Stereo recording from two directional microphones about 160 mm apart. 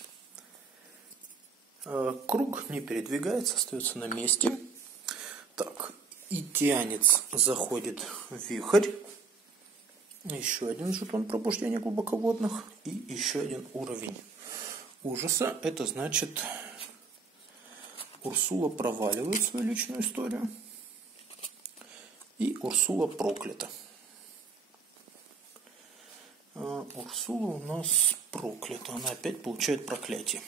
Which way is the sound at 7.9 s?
5° right (ahead or behind).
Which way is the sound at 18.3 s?
15° right (ahead or behind).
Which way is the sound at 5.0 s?
5° right (ahead or behind).